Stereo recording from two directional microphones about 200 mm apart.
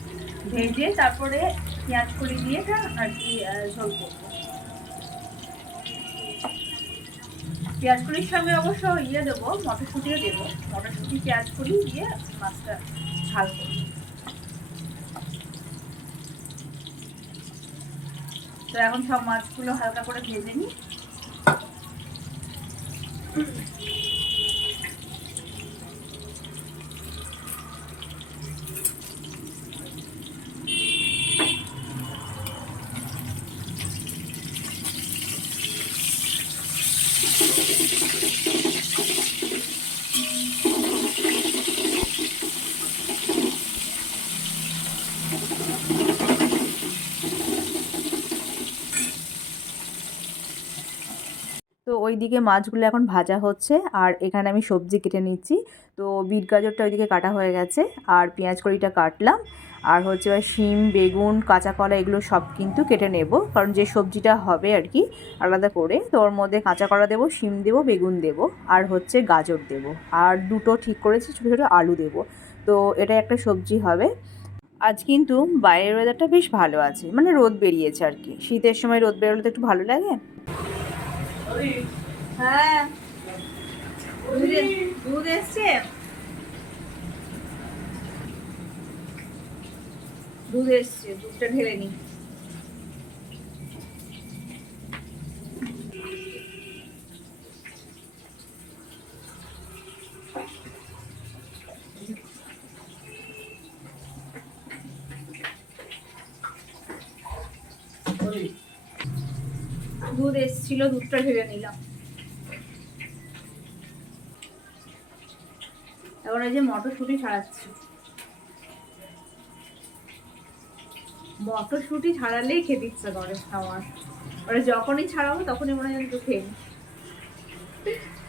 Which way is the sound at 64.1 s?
15° left (ahead or behind).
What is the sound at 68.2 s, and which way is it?
A woman's voice, 15° left (ahead or behind).